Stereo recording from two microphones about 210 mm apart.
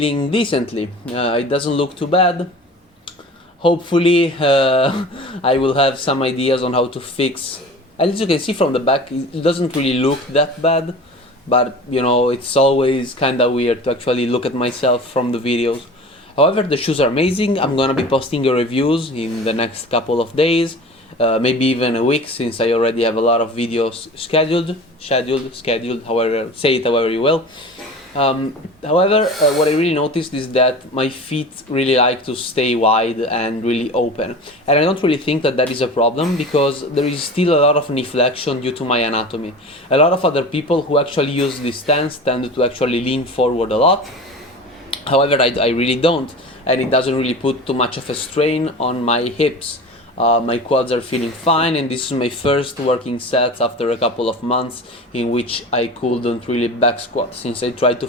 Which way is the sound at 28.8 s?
25° left (ahead or behind).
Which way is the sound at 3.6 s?
25° left (ahead or behind).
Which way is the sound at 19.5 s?
30° left (ahead or behind).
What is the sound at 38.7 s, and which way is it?
Speech, 30° left (ahead or behind).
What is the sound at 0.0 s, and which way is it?
Speech, 25° left (ahead or behind).